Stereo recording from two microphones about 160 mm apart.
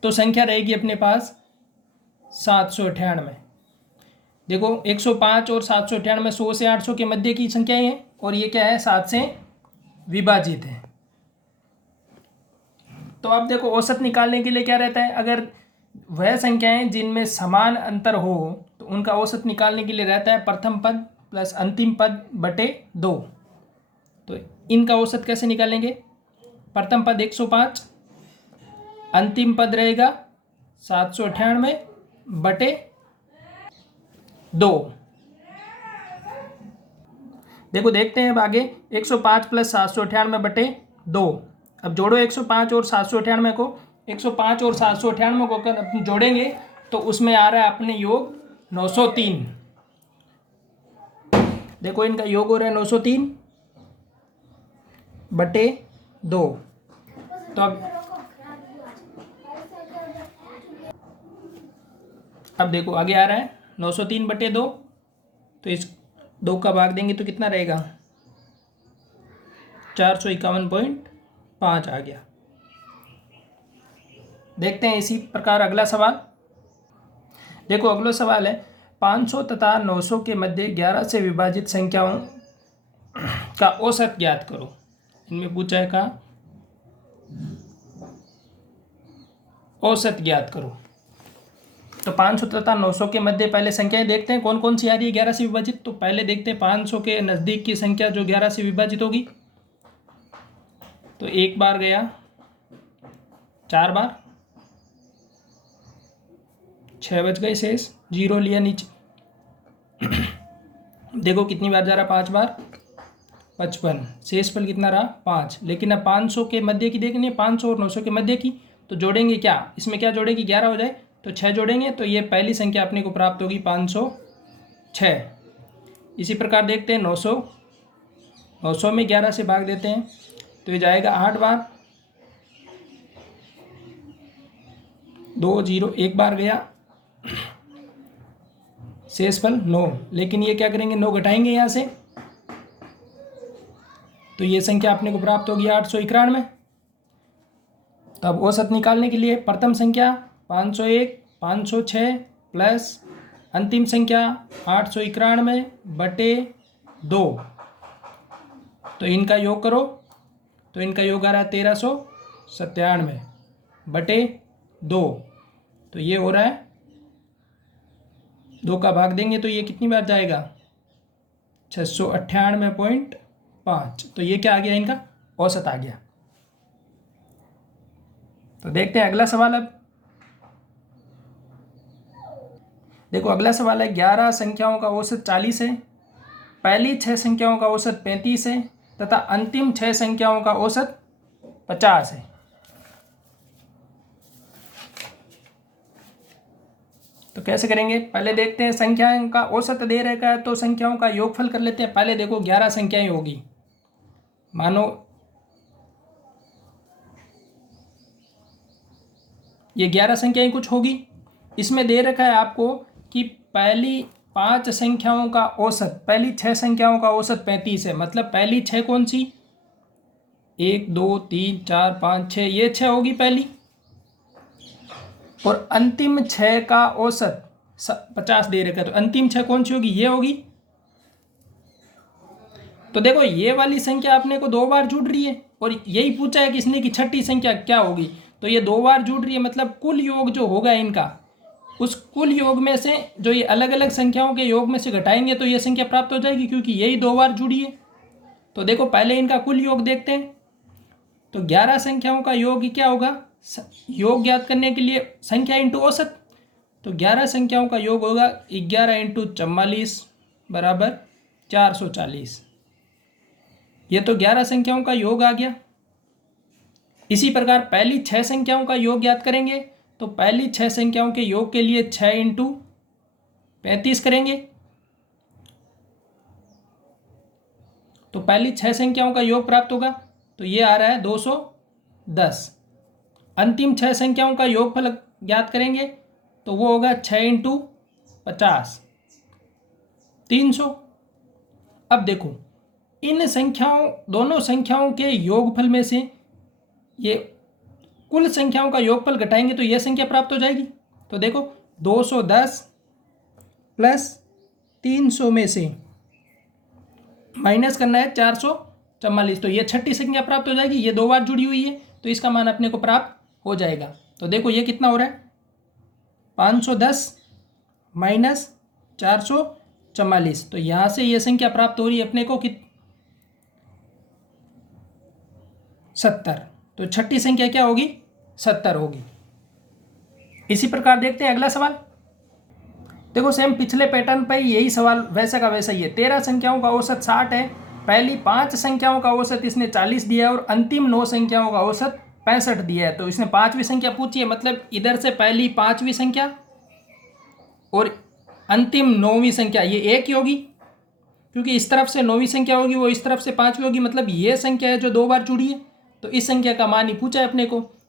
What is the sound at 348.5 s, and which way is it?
Speech, 35° left (ahead or behind).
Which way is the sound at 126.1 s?
35° left (ahead or behind).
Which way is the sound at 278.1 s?
35° left (ahead or behind).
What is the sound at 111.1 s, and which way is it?
Speech, 40° left (ahead or behind).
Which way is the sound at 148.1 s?
25° left (ahead or behind).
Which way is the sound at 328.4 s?
30° left (ahead or behind).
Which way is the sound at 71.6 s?
45° left (ahead or behind).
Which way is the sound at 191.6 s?
10° left (ahead or behind).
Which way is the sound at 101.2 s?
40° left (ahead or behind).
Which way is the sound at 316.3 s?
45° left (ahead or behind).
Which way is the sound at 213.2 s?
40° left (ahead or behind).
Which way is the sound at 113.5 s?
40° left (ahead or behind).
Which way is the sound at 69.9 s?
45° left (ahead or behind).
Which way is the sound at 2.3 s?
40° left (ahead or behind).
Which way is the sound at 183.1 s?
15° left (ahead or behind).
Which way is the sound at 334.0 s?
15° left (ahead or behind).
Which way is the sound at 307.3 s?
40° left (ahead or behind).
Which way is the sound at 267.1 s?
40° left (ahead or behind).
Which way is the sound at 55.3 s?
30° left (ahead or behind).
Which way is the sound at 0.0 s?
40° left (ahead or behind).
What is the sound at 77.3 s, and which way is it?
Speech, 20° left (ahead or behind).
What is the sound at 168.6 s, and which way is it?
Speech, 45° left (ahead or behind).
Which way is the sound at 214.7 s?
30° left (ahead or behind).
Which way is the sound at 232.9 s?
35° left (ahead or behind).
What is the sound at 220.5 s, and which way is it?
Speech, 35° left (ahead or behind).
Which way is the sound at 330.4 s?
10° left (ahead or behind).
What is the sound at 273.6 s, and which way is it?
Speech, 40° left (ahead or behind).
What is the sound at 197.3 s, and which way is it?
Speech, 10° left (ahead or behind).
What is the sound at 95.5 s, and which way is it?
Speech, 40° left (ahead or behind).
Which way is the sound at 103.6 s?
40° left (ahead or behind).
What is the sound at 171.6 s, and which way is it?
Speech, 45° left (ahead or behind).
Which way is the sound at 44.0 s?
30° left (ahead or behind).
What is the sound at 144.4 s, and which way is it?
Speech, 40° left (ahead or behind).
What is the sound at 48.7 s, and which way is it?
Speech, 25° left (ahead or behind).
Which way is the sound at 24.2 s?
35° left (ahead or behind).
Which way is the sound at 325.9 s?
45° left (ahead or behind).